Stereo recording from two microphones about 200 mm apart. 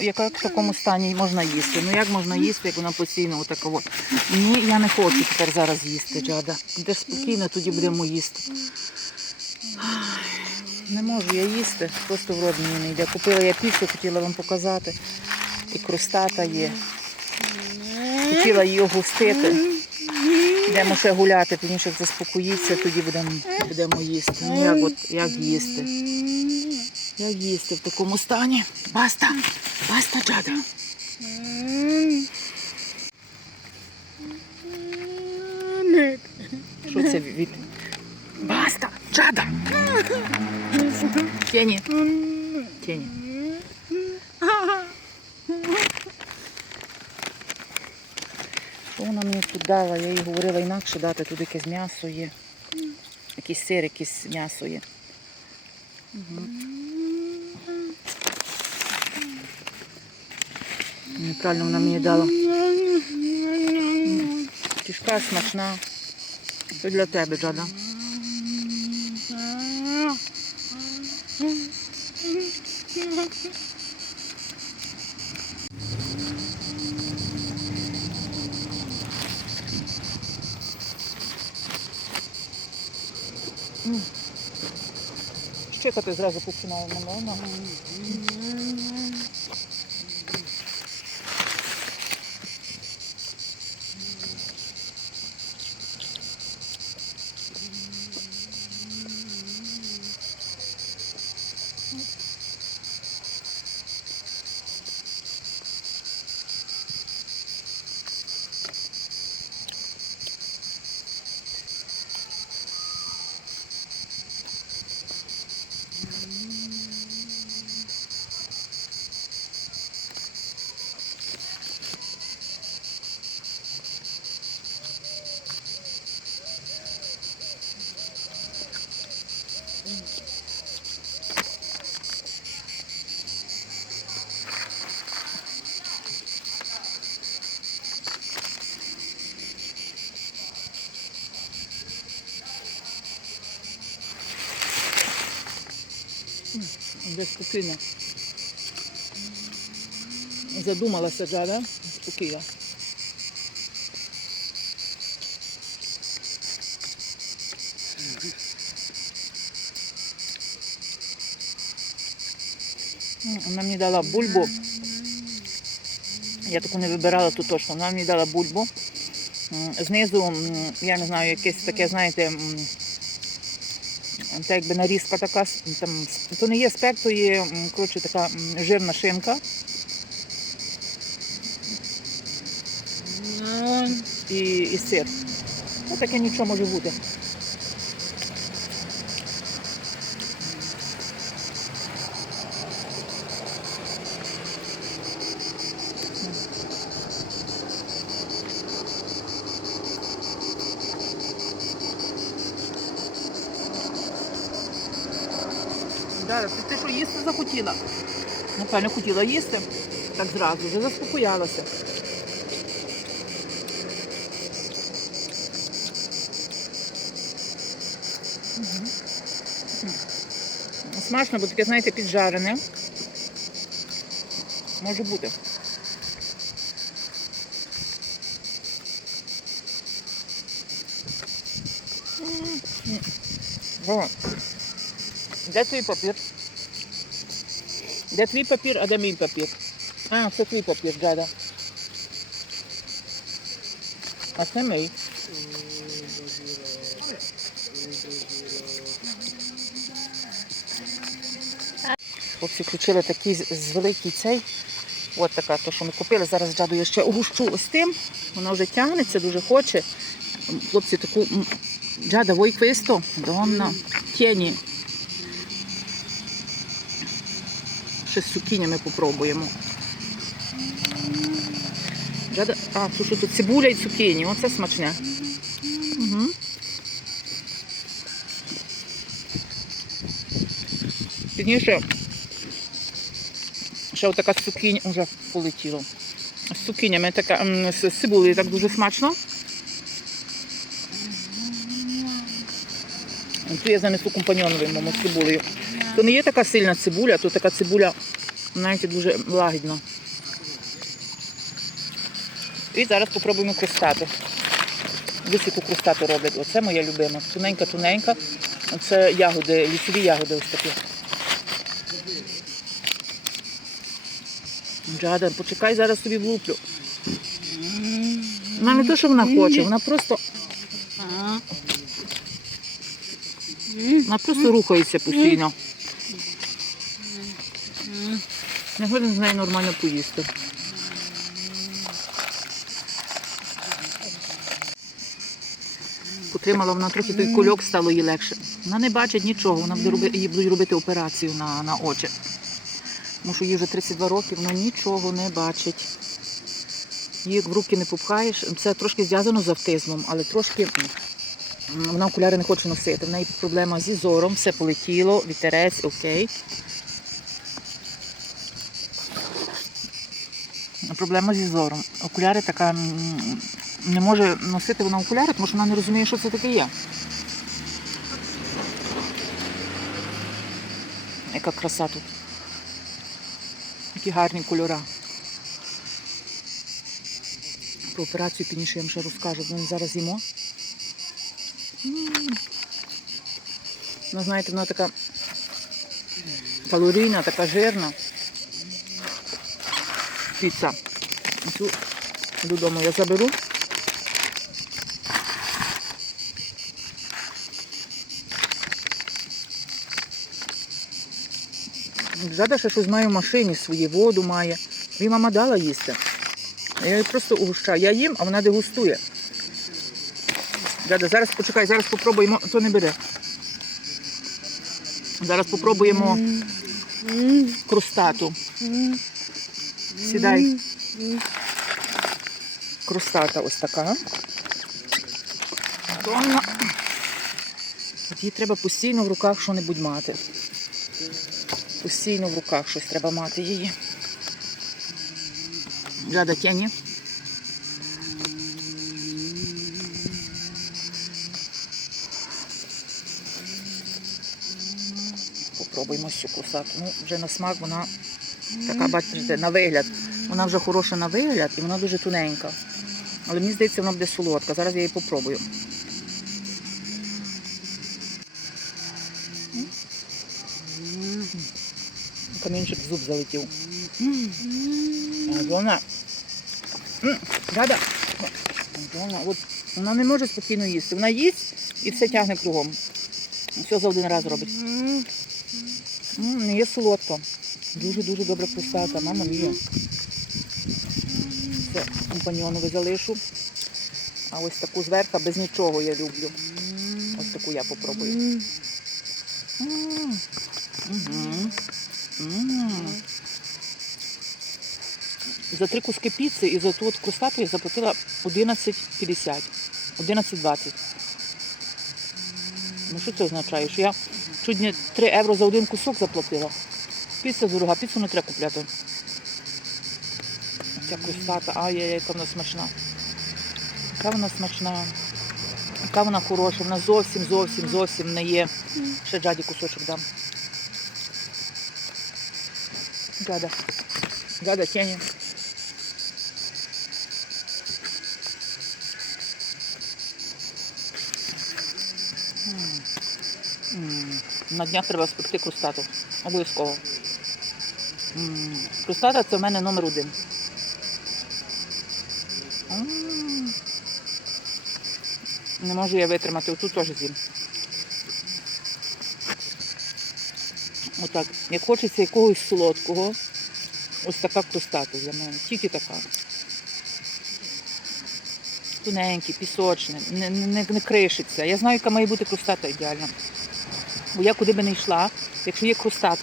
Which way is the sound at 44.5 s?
15° right (ahead or behind).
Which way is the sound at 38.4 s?
5° right (ahead or behind).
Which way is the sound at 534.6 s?
5° left (ahead or behind).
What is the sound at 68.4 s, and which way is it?
Cricket, 25° right (ahead or behind).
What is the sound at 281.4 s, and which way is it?
Speech, 5° right (ahead or behind).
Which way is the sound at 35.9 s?
70° right (ahead or behind).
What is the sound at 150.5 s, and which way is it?
Speech, 25° left (ahead or behind).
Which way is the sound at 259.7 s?
10° right (ahead or behind).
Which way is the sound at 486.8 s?
65° right (ahead or behind).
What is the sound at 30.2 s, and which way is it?
Cricket, 10° right (ahead or behind).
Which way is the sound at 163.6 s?
10° left (ahead or behind).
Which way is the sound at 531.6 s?
90° right.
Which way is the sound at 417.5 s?
30° right (ahead or behind).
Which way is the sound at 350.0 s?
20° right (ahead or behind).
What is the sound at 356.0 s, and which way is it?
Speech, 20° right (ahead or behind).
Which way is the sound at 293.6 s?
5° right (ahead or behind).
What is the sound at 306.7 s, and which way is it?
Speech, centre (ahead or behind).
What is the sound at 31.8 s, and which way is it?
Insect, 30° right (ahead or behind).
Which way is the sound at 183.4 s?
55° right (ahead or behind).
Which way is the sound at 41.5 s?
10° right (ahead or behind).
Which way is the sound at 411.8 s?
Centre (ahead or behind).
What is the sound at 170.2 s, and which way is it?
Speech, 20° left (ahead or behind).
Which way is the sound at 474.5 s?
70° right (ahead or behind).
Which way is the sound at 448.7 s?
15° right (ahead or behind).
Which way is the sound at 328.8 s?
10° right (ahead or behind).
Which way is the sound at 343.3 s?
15° right (ahead or behind).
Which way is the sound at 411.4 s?
10° right (ahead or behind).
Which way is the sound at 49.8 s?
15° right (ahead or behind).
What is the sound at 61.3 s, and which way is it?
Speech, 5° right (ahead or behind).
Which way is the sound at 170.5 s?
10° left (ahead or behind).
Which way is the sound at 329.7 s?
25° right (ahead or behind).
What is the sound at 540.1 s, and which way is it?
Insect, 75° right (ahead or behind).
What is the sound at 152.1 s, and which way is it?
Speech, 35° left (ahead or behind).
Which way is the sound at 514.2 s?
5° left (ahead or behind).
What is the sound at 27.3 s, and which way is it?
Speech, centre (ahead or behind).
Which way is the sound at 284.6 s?
15° right (ahead or behind).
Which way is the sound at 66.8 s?
10° right (ahead or behind).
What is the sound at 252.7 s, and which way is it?
Speech, 15° right (ahead or behind).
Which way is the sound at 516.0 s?
5° left (ahead or behind).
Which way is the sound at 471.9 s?
5° left (ahead or behind).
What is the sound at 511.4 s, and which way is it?
Speech, 5° left (ahead or behind).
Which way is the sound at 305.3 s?
Centre (ahead or behind).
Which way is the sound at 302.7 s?
Centre (ahead or behind).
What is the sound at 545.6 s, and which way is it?
Speech, 5° left (ahead or behind).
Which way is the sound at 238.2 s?
25° left (ahead or behind).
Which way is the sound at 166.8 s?
10° left (ahead or behind).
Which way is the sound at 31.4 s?
10° right (ahead or behind).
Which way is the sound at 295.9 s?
10° right (ahead or behind).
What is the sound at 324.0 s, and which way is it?
Speech, 15° right (ahead or behind).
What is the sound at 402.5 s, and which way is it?
Speech, 10° right (ahead or behind).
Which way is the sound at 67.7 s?
25° right (ahead or behind).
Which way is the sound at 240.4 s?
25° left (ahead or behind).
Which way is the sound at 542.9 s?
40° right (ahead or behind).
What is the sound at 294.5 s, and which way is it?
Speech, 40° right (ahead or behind).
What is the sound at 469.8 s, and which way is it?
Speech, 20° left (ahead or behind).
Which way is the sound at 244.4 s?
25° left (ahead or behind).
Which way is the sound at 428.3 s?
20° right (ahead or behind).